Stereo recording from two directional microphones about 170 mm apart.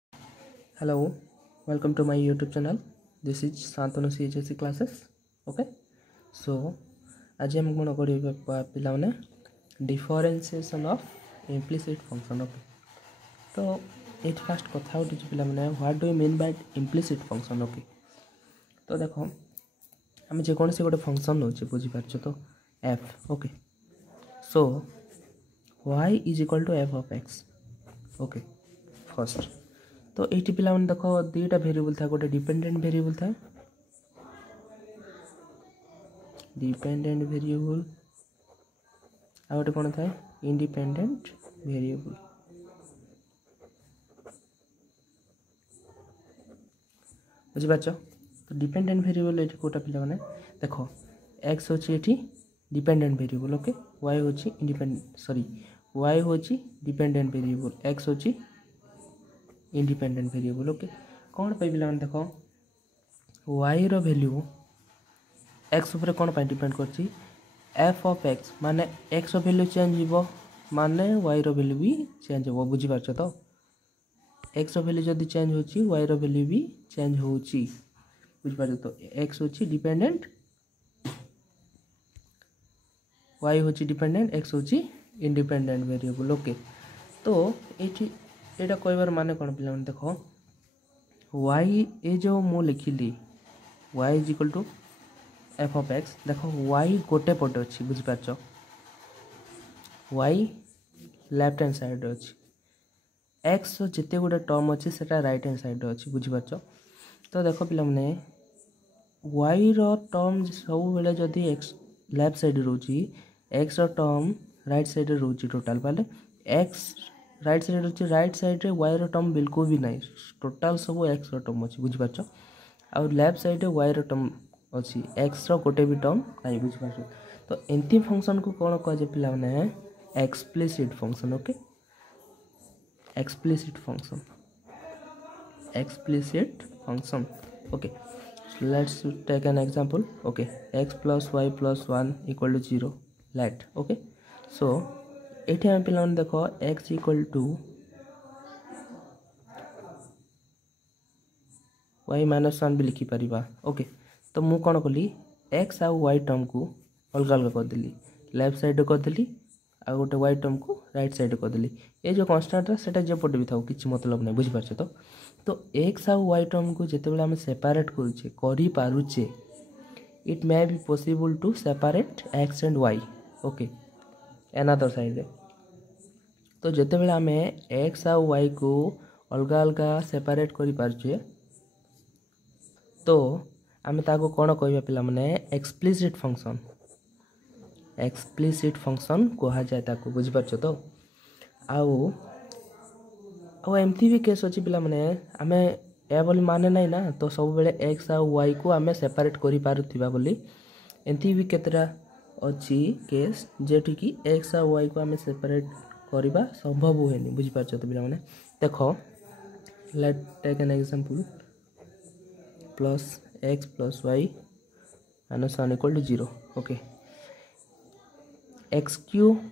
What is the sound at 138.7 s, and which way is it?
Speech, 15° left (ahead or behind).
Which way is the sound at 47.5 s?
20° left (ahead or behind).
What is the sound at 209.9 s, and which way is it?
Speech, 45° left (ahead or behind).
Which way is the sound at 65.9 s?
15° left (ahead or behind).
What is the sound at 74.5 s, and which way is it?
Speech, 20° left (ahead or behind).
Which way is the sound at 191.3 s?
20° left (ahead or behind).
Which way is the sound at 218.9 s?
15° left (ahead or behind).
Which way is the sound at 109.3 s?
20° left (ahead or behind).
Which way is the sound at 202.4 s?
50° left (ahead or behind).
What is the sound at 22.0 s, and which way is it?
Speech, 20° left (ahead or behind).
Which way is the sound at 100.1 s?
20° left (ahead or behind).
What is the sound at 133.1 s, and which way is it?
Speech, 15° left (ahead or behind).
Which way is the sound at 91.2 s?
20° left (ahead or behind).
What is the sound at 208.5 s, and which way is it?
Speech, 25° left (ahead or behind).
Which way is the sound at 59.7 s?
20° left (ahead or behind).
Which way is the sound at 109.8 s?
20° left (ahead or behind).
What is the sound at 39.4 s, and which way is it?
Speech, 20° left (ahead or behind).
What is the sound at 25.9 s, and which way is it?
Speech, 15° left (ahead or behind).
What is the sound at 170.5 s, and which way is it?
Speech, 20° left (ahead or behind).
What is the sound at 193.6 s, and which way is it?
Speech, 20° left (ahead or behind).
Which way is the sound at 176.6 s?
15° left (ahead or behind).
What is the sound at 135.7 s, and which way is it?
Speech, 10° left (ahead or behind).